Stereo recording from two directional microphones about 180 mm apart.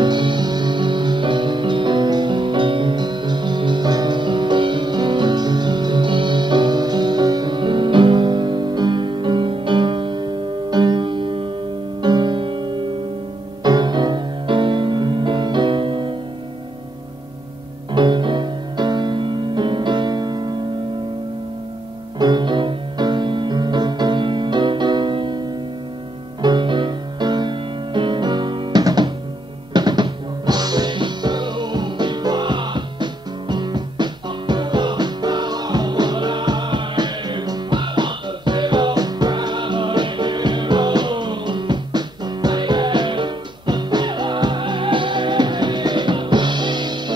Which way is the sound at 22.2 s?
25° right (ahead or behind).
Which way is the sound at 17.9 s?
25° right (ahead or behind).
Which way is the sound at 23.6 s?
25° right (ahead or behind).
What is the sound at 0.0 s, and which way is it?
Music, 25° right (ahead or behind).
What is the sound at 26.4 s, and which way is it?
Music, 25° right (ahead or behind).